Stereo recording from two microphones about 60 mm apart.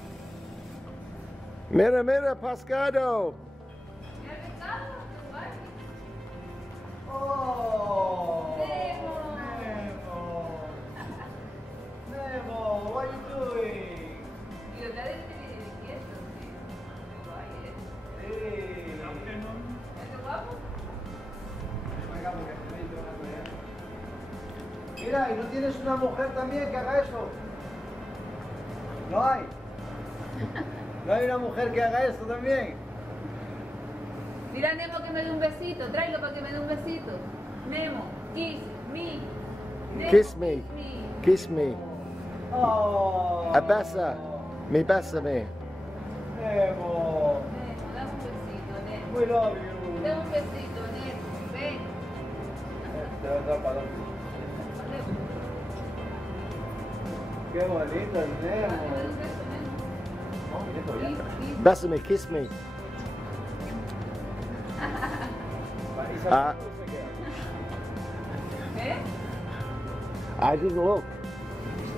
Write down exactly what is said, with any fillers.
Mira, mira, pescado. Oh, Nemo. Nemo. Nemo, what are you doing? Yo la decidí quieto, sí. Sí. ¿Es guapo? Mira, ¿y no tienes una mujer también que haga eso? ¿No hay? ¿No hay una mujer que haga eso también? Dile a Nemo que me dé un besito, tráelo para que me dé un besito. Nemo, kiss me. Nemo, kiss me. Kiss me. Oh. Abasa. Me bésame. Nemo. Nemo, dame un besito, Nemo. We love you. Dame un besito, Nemo. Ven. Qué bonito el Nemo. Bésame, kiss me. Uh, I didn't look.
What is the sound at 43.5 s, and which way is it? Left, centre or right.
A woman's voice, centre.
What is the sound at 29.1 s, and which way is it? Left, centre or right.
A man's voice, centre.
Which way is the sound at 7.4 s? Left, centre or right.
Centre.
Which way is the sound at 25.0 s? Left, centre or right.
Centre.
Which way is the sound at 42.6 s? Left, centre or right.
Centre.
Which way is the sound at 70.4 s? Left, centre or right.
Centre.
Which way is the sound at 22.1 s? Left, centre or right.
Centre.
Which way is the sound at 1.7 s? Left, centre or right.
Centre.